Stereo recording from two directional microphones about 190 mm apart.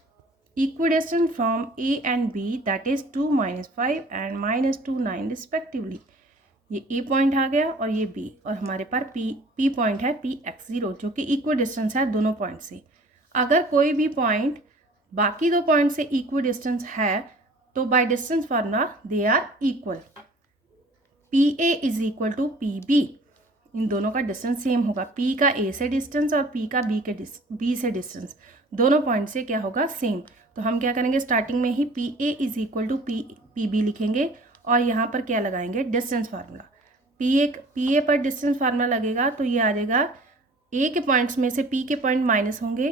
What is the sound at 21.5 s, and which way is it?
A woman's voice, 40° right (ahead or behind).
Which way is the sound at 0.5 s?
45° right (ahead or behind).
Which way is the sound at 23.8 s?
45° right (ahead or behind).